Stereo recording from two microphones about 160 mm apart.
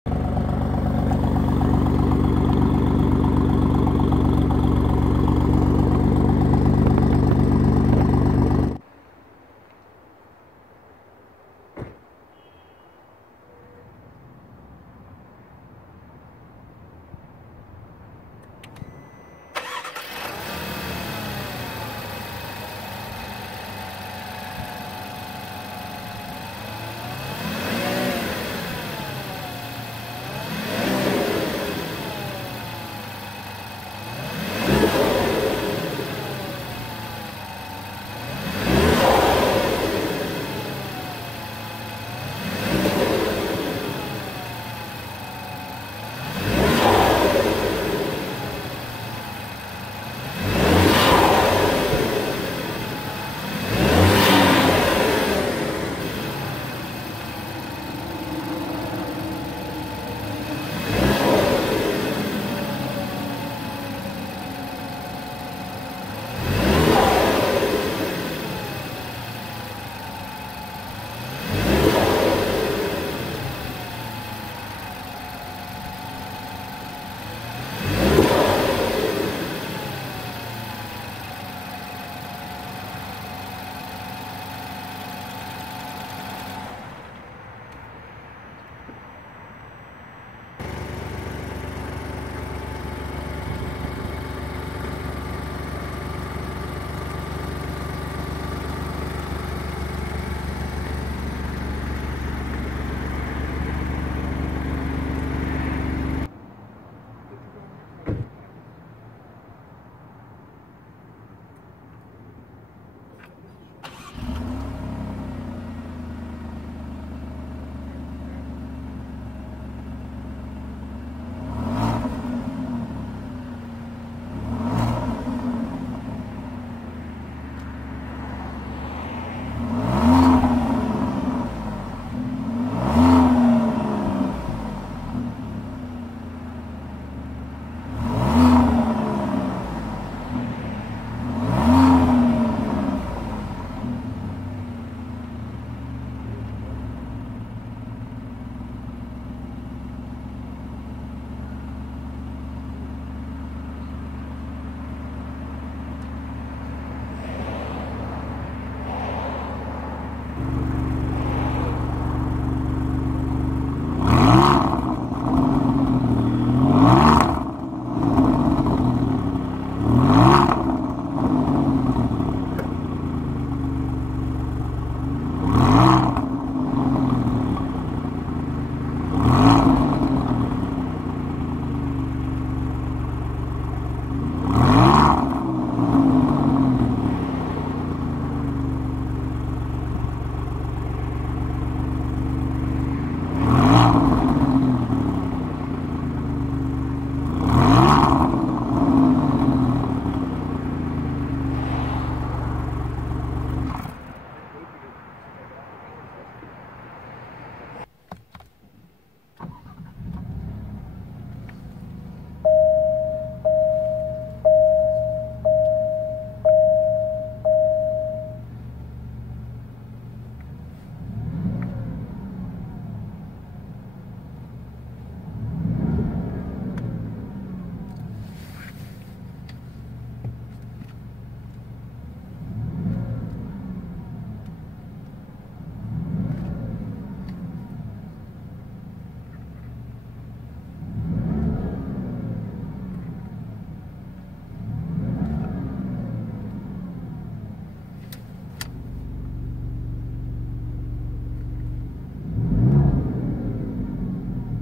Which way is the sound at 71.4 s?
Centre (ahead or behind).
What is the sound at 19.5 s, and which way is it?
Vehicle, 5° left (ahead or behind).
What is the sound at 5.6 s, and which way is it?
Vehicle, 15° left (ahead or behind).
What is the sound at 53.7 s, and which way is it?
Vehicle, centre (ahead or behind).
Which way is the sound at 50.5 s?
Centre (ahead or behind).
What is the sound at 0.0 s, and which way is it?
Vehicle, 5° left (ahead or behind).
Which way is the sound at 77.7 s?
Centre (ahead or behind).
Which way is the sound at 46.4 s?
Centre (ahead or behind).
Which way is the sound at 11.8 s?
15° left (ahead or behind).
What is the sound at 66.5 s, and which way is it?
Vehicle, centre (ahead or behind).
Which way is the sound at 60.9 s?
Centre (ahead or behind).